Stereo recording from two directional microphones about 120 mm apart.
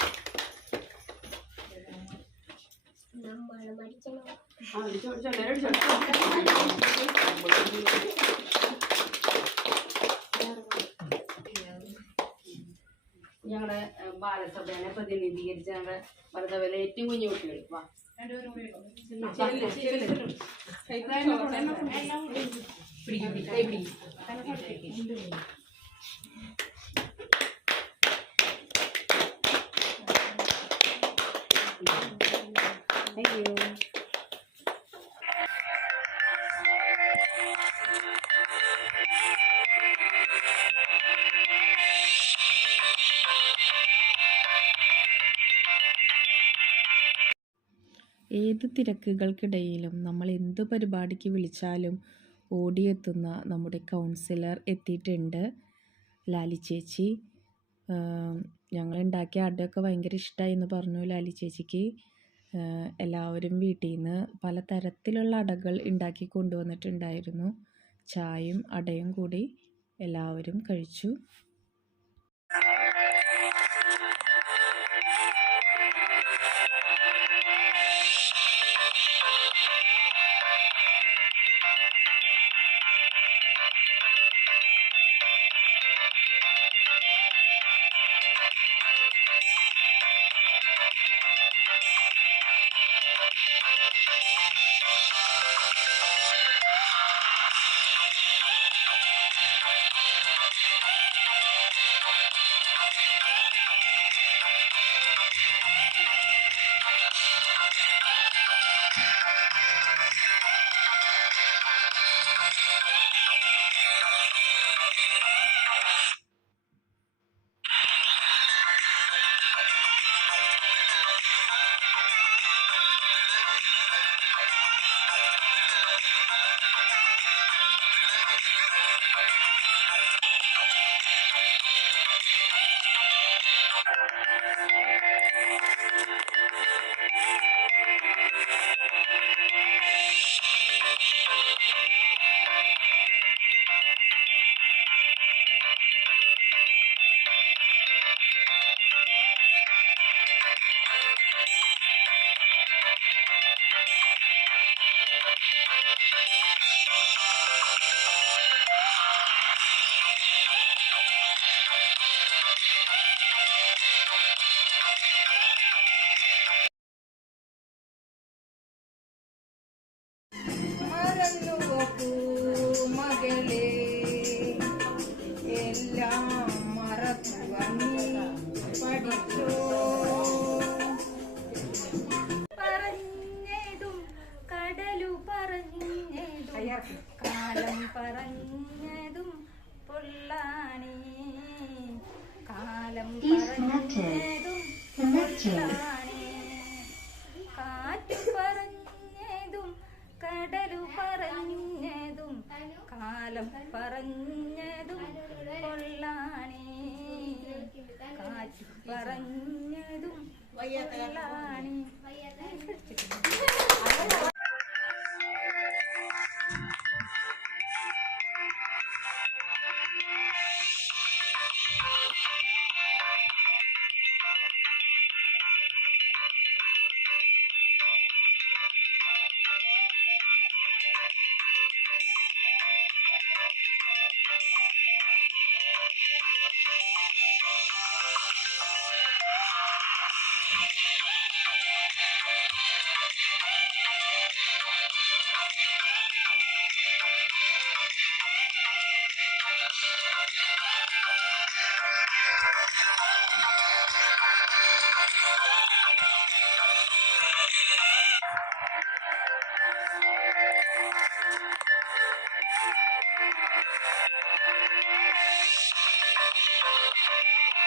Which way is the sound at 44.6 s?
60° right (ahead or behind).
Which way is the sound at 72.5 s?
80° right.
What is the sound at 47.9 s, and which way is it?
Speech, 60° right (ahead or behind).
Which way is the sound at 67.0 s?
55° right (ahead or behind).